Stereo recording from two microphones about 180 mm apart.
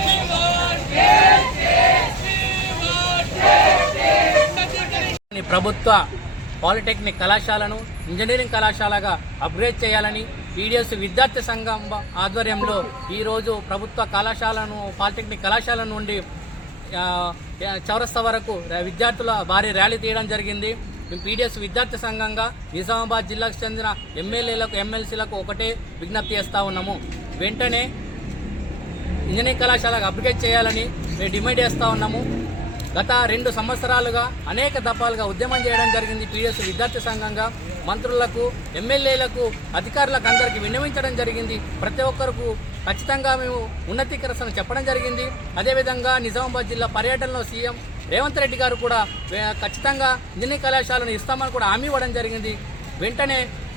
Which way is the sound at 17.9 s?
25° left (ahead or behind).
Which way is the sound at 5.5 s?
25° left (ahead or behind).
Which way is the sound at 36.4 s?
25° left (ahead or behind).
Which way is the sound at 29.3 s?
25° left (ahead or behind).